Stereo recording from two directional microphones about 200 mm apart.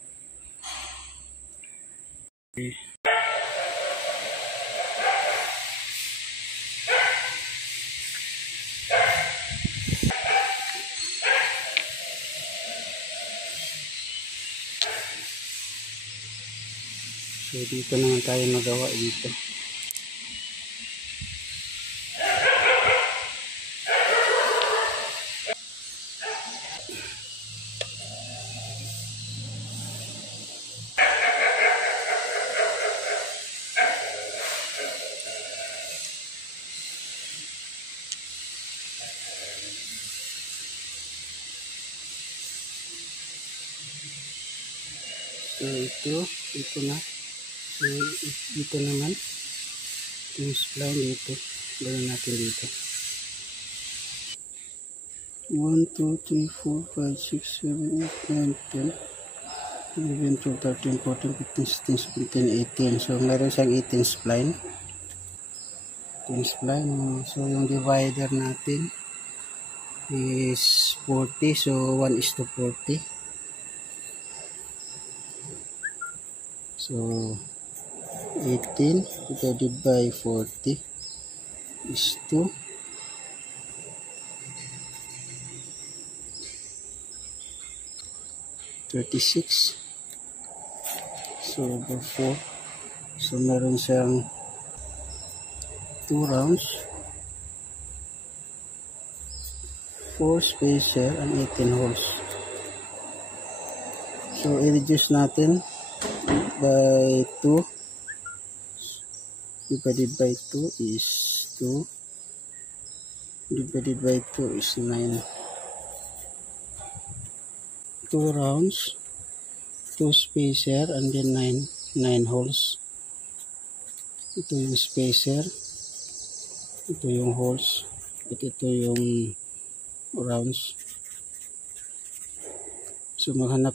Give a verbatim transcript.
So dito naman tayo magawa dito. So ito, ito na. So, dito naman yung spline dito, gawin natin dito one, two, three, four, five, six, seven, eight, nine, ten, eleven, twelve, thirteen, fourteen, fifteen, sixteen, seventeen, eighteen. So meron siyang eighteen spline eighteen spline. So yung divider natin is forty, so one is to forty. So eighteen divided by forty is two. thirty-six. So over four. So meron siyang two rounds, four spacer, and eighteen holes. So i-reduce natin by two. Divided by two is two. Divided by two is nine. Two rounds, two spacer, and then nine nine holes. Ito yung spacer, ito yung holes, at ito yung rounds. So maghanap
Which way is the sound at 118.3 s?
5° left (ahead or behind).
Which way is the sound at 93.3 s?
5° left (ahead or behind).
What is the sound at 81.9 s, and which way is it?
Speech, centre (ahead or behind).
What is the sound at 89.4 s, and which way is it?
Speech, 5° left (ahead or behind).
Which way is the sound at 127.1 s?
5° left (ahead or behind).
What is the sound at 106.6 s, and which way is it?
Speech, 10° left (ahead or behind).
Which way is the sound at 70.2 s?
Centre (ahead or behind).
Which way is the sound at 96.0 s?
10° left (ahead or behind).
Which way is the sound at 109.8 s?
5° left (ahead or behind).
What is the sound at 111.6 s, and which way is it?
Speech, 5° left (ahead or behind).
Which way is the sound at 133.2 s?
10° left (ahead or behind).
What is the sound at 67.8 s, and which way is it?
Speech, 5° left (ahead or behind).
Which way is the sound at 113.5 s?
5° left (ahead or behind).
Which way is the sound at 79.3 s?
Centre (ahead or behind).